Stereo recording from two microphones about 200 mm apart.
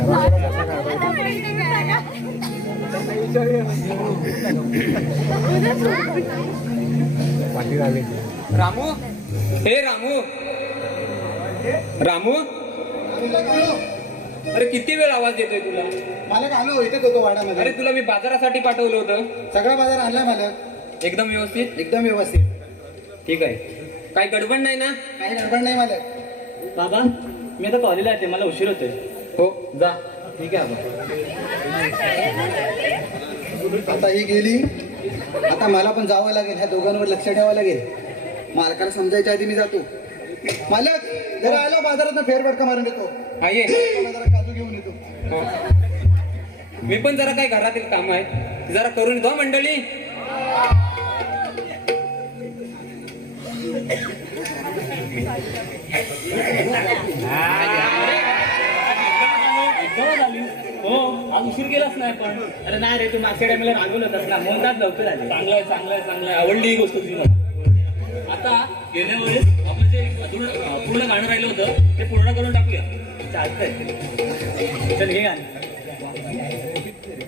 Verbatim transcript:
रामू, हे रामू, रामू, अरे किती वेळ आवाज येतोय तुला? मालक आलो, इथेच होतो वाड्यामध्ये. अरे तुला मी बाजारासाठी पाठवलं होतं. सगळा बाजार आणला मालक. एकदम व्यवस्थित? एकदम व्यवस्थित. ठीक आहे, काही गडबड नाही ना? काही गडबड नाही मालक. बाबा मी आता कॉलेजला येते, मला उशीर होतोय. हो जा. ठीक आहे. आता ही गेली, आता मला पण जावं लागेल. ह्या दोघांवर लक्ष ठेवावं लागेल. मालकाला समजायच्या आधी मी जातो. मालक जरा आलो, बाजारात फेरफटका मारून येतो. हा ये, जरा काजू घेऊन येतो. मी पण जरा काही घरातील काम आहे, जरा करून येतो मंडळी. हो आज उशीर केलाच नाही पण. अरे नाही रे, तू मागच्या टायमाला रागवलं होतास ना, म्हणतात लवकर आले. चांगलं आहे, चांगलं आहे, चांगलं आहे. आवडली ही गोष्ट तुझी मला. आता गेल्या वेळेस आपलं जे पूर्ण गाणं राहिलं होतं ते पूर्ण करून टाकूया. चालतंय, चल हे गाणं.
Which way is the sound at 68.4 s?
50° left (ahead or behind).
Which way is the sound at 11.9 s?
35° left (ahead or behind).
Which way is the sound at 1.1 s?
55° left (ahead or behind).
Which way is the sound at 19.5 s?
35° left (ahead or behind).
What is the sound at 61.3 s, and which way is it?
A man's voice, 55° left (ahead or behind).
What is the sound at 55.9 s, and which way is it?
Speech, 55° left (ahead or behind).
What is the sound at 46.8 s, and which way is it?
A man's voice, 50° left (ahead or behind).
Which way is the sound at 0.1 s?
30° left (ahead or behind).